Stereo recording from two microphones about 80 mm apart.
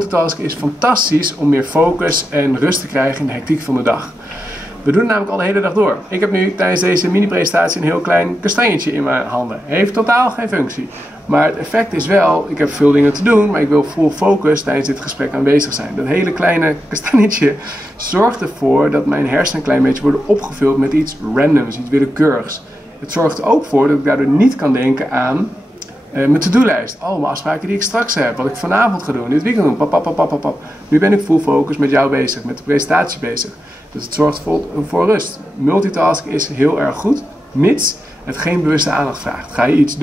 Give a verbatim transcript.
Multitasken is fantastisch om meer focus en rust te krijgen in de hectiek van de dag. We doen het namelijk al de hele dag door. Ik heb nu tijdens deze mini-presentatie een heel klein kastanjetje in mijn handen. Heeft totaal geen functie. Maar het effect is wel, ik heb veel dingen te doen, maar ik wil full focus tijdens dit gesprek aanwezig zijn. Dat hele kleine kastanjetje zorgt ervoor dat mijn hersenen een klein beetje worden opgevuld met iets randoms, iets willekeurigs. Het zorgt er ook voor dat ik daardoor niet kan denken aan uh, mijn to-do-lijst. Oh, mijn afspraken die ik straks heb, wat ik vanavond ga doen, dit weekend doen, pap, pap, pap, pap, pap. Nu ben ik full focus met jou bezig, met de presentatie bezig. Dus het zorgt voor, voor rust. Multitasken is heel erg goed, mits het geen bewuste aandacht vraagt. Ga je iets doen?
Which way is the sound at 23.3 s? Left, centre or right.
Centre.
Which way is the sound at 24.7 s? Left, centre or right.
Right.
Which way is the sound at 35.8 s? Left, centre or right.
Centre.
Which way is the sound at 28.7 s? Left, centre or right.
Right.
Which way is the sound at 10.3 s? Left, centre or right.
Centre.